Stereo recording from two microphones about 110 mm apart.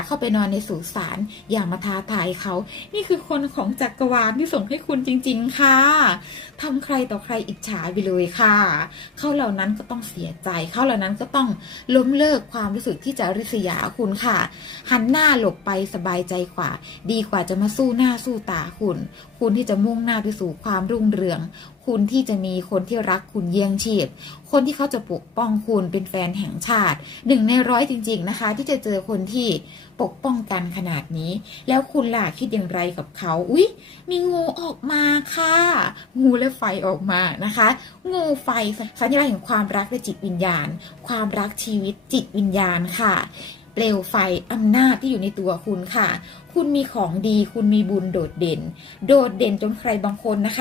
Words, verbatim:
เข้าไปนอนในสุสานอย่ามาท้าทายเขานี่คือคนของจักรวาลที่ส่งให้คุณจริงๆค่ะทำใครต่อใครอิจฉาไปเลยค่ะเขาเหล่านั้นก็ต้องเสียใจเขาเหล่านั้นก็ต้องล้มเลิกความรู้สึกที่จะริษยาคุณค่ะหันหน้าหลบไปสบายใจกว่าดีกว่าจะมาสู้หน้าสู้ตาคุณคุณที่จะมุ่งหน้าไปสู่ความรุ่งเรืองคุณที่จะมีคนที่รักคุณเยี่ยงชีพคนที่เขาจะปกป้องคุณเป็นแฟนแห่งชาติหนึ่งในร้อยจริงๆนะคะที่จะเจอคนที่ปกป้องกันขนาดนี้แล้วคุณล่ะคิดอย่างไรกับเขาอุ๊ยมีงูออกมาค่ะงูและไฟออกมานะคะงูไฟสัญลักษณ์แห่งความรักและจิตวิญญาณความรักชีวิตจิตวิญญาณค่ะเปลวไฟอำนาจที่อยู่ในตัวคุณค่ะคุณมีของดีคุณมีบุญโดดเด่นโดดเด่นจนใครบางคนนะคะ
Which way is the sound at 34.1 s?
55° left (ahead or behind).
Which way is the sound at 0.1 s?
40° left (ahead or behind).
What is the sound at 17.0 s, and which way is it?
Speech, 45° left (ahead or behind).